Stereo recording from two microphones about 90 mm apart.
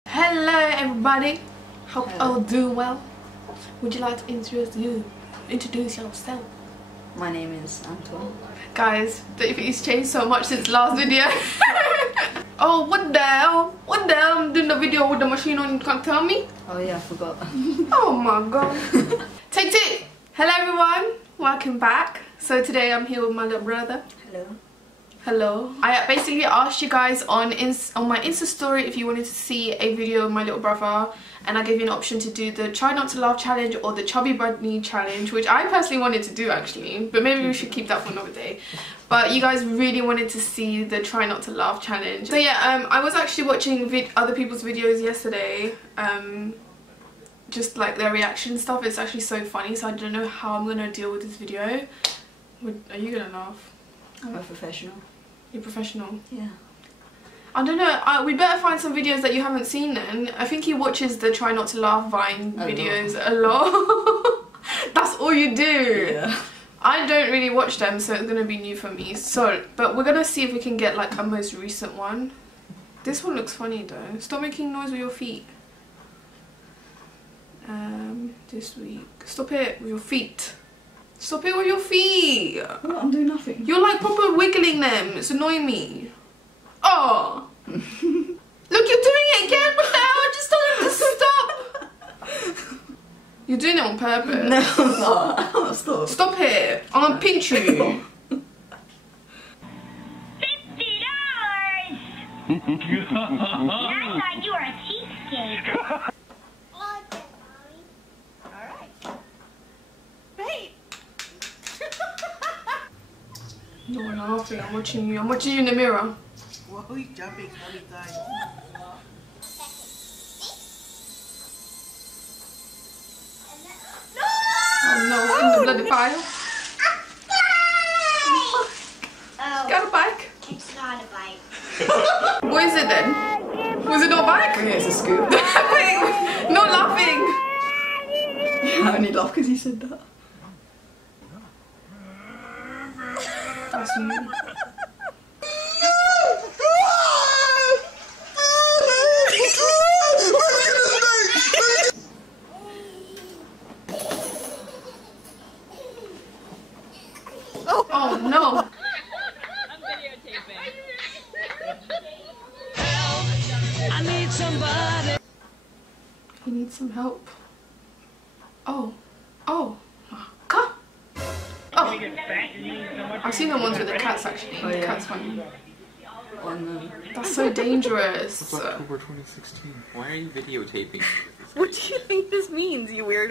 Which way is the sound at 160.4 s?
Centre (ahead or behind).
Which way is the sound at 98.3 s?
10° left (ahead or behind).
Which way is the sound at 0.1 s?
5° right (ahead or behind).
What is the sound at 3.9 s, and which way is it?
Speech, centre (ahead or behind).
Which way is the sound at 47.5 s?
10° right (ahead or behind).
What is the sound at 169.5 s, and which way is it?
Wail, 5° right (ahead or behind).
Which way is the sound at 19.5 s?
5° right (ahead or behind).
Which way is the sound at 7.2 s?
15° left (ahead or behind).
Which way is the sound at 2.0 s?
5° right (ahead or behind).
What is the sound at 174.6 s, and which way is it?
A woman's voice, centre (ahead or behind).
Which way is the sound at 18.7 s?
15° left (ahead or behind).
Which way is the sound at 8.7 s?
5° right (ahead or behind).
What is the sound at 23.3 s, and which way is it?
Speech, 5° right (ahead or behind).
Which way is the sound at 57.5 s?
5° right (ahead or behind).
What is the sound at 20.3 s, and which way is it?
A woman's voice, 5° right (ahead or behind).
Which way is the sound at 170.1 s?
5° right (ahead or behind).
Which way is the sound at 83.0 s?
15° left (ahead or behind).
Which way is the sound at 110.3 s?
Centre (ahead or behind).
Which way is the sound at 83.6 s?
5° right (ahead or behind).